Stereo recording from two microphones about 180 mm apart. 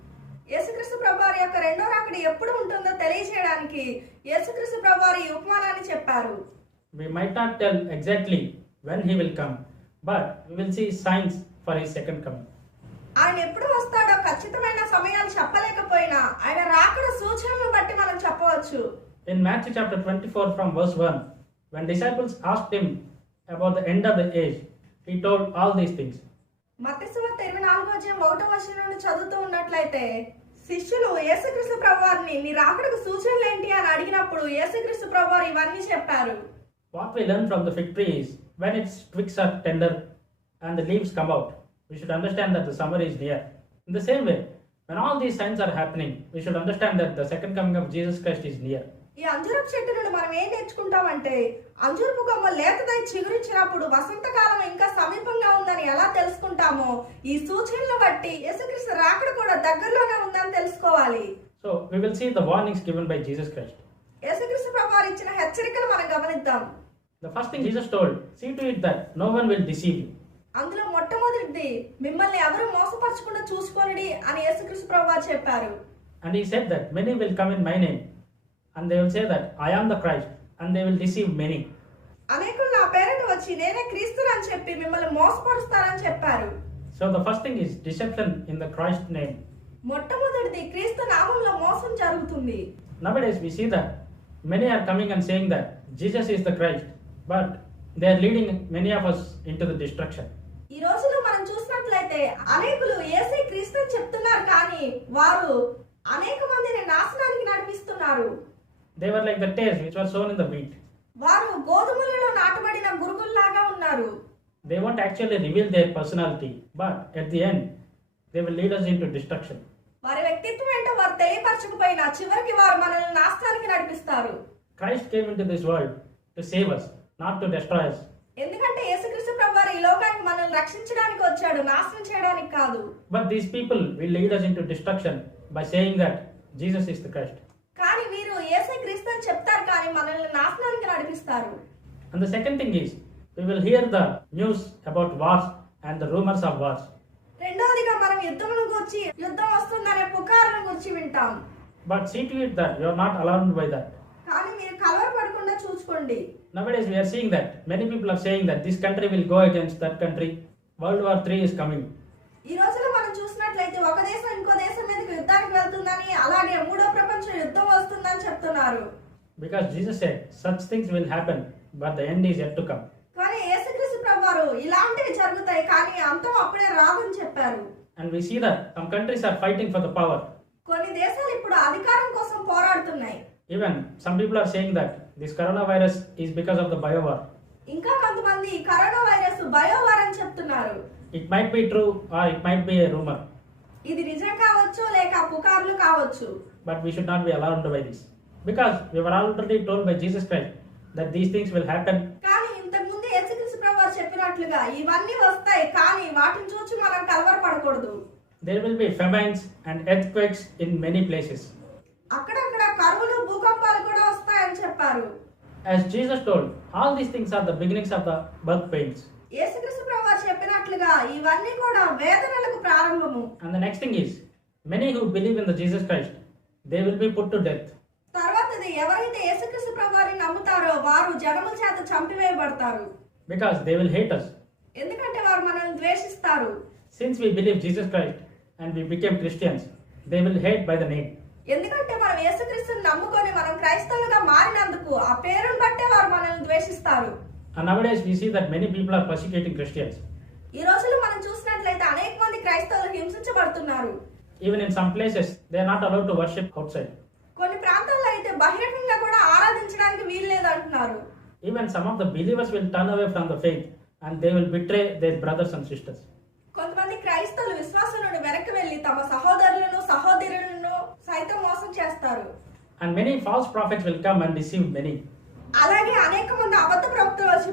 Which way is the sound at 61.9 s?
Centre (ahead or behind).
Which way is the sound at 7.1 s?
Centre (ahead or behind).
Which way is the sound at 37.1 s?
Centre (ahead or behind).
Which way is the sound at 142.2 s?
Centre (ahead or behind).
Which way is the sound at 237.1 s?
Centre (ahead or behind).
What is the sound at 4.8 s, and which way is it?
A woman's voice, 55° right (ahead or behind).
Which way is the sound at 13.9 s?
55° right (ahead or behind).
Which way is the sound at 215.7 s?
Centre (ahead or behind).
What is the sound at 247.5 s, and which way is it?
Speech, centre (ahead or behind).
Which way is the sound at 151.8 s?
Centre (ahead or behind).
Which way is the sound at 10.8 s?
Centre (ahead or behind).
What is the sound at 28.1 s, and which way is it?
A woman's voice, 65° right (ahead or behind).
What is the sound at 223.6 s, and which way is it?
Speech, centre (ahead or behind).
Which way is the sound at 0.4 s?
60° right (ahead or behind).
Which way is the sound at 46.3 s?
Centre (ahead or behind).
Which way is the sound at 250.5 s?
60° right (ahead or behind).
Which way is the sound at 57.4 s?
60° right (ahead or behind).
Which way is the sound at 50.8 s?
50° right (ahead or behind).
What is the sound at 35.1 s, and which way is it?
A woman's voice, 60° right (ahead or behind).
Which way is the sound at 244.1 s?
55° right (ahead or behind).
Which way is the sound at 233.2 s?
Centre (ahead or behind).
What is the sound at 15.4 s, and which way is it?
A woman's voice, 55° right (ahead or behind).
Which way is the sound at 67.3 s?
Centre (ahead or behind).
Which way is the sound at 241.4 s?
55° right (ahead or behind).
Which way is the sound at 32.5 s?
55° right (ahead or behind).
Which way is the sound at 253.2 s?
55° right (ahead or behind).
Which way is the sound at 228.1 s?
55° right (ahead or behind).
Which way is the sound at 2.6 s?
60° right (ahead or behind).